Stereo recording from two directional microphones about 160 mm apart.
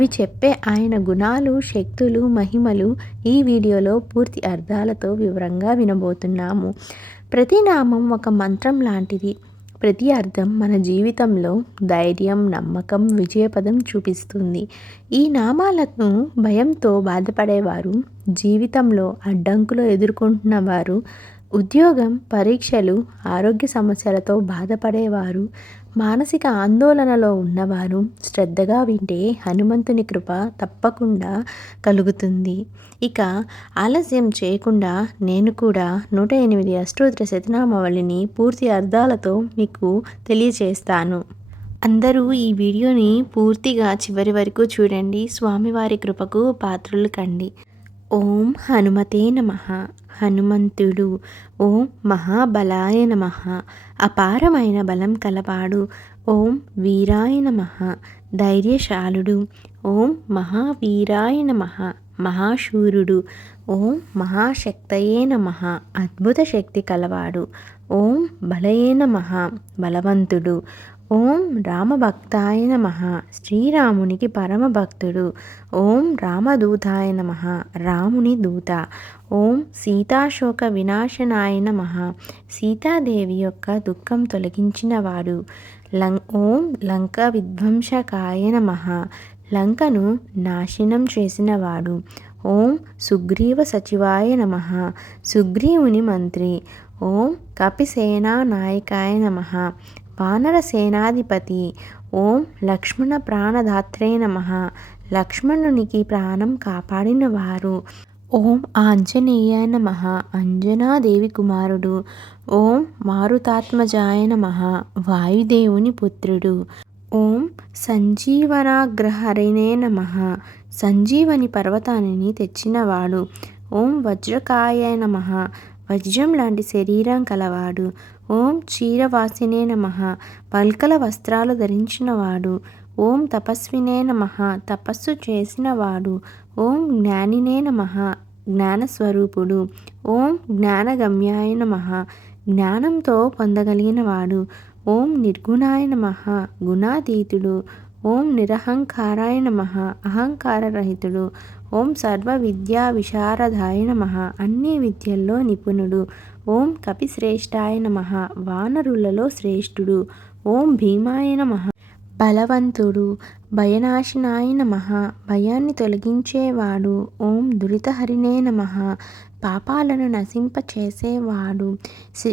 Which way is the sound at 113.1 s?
30° right (ahead or behind).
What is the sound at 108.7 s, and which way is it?
Speech, 25° right (ahead or behind).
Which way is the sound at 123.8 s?
5° right (ahead or behind).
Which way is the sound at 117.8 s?
20° right (ahead or behind).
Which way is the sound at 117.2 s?
5° right (ahead or behind).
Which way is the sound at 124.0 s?
20° right (ahead or behind).